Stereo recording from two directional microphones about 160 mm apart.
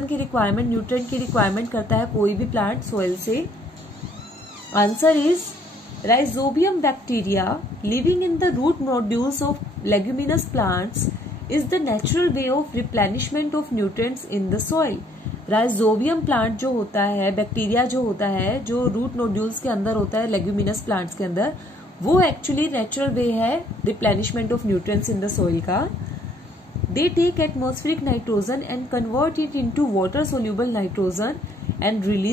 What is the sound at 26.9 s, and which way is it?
A woman's voice, 20° left (ahead or behind).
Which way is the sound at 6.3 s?
20° left (ahead or behind).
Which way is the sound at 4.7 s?
20° left (ahead or behind).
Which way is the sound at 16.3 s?
10° left (ahead or behind).